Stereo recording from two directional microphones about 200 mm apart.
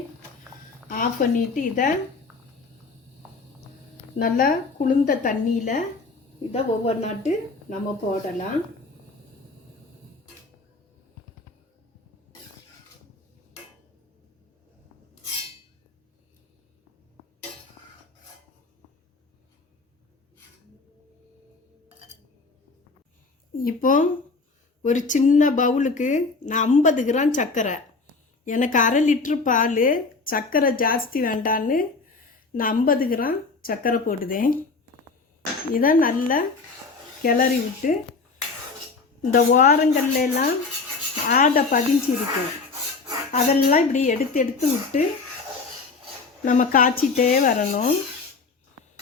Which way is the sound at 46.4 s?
40° left (ahead or behind).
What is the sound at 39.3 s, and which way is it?
A woman's voice, 40° left (ahead or behind).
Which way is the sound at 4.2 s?
45° left (ahead or behind).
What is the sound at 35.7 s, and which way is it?
Speech, 45° left (ahead or behind).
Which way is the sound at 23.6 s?
45° left (ahead or behind).